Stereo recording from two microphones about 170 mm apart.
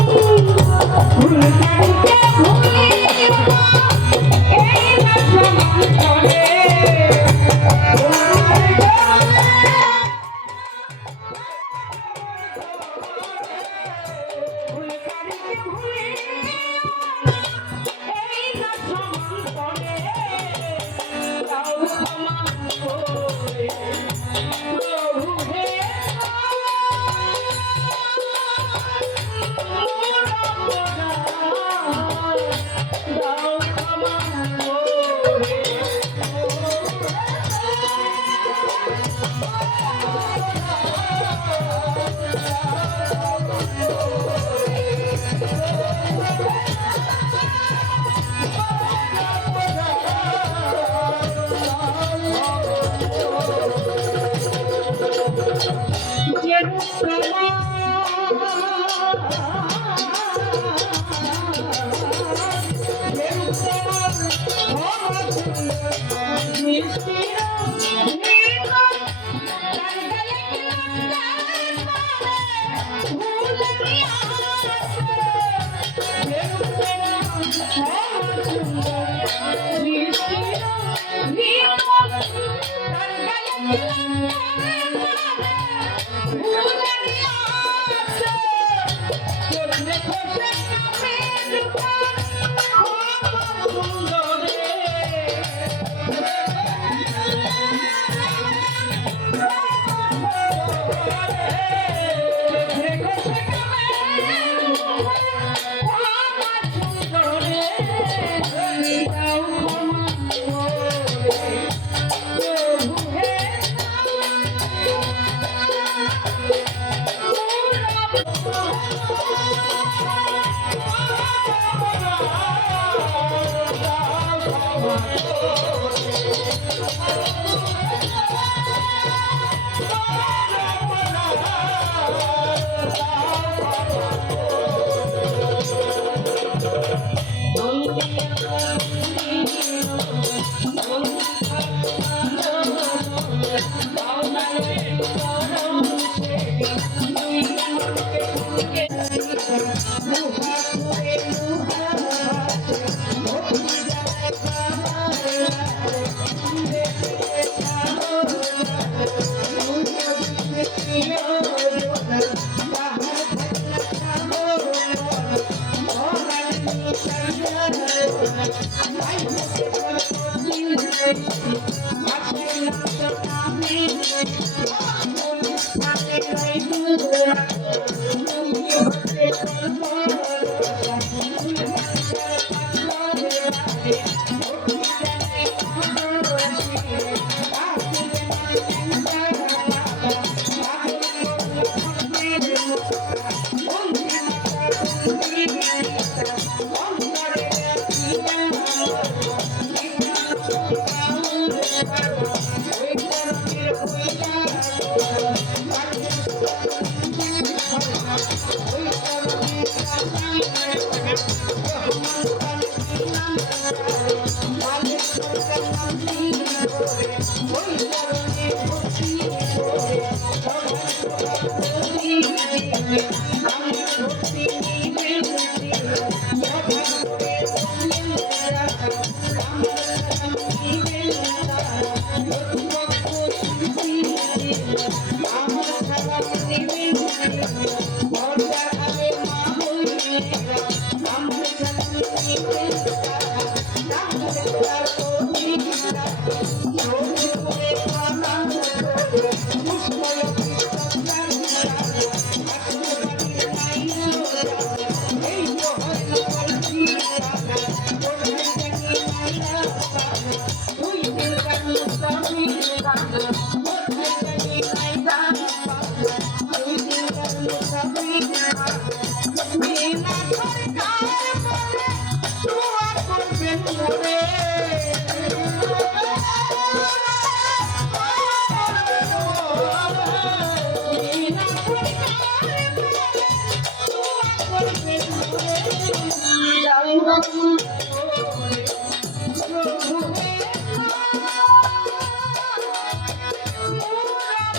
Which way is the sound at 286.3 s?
35° left (ahead or behind).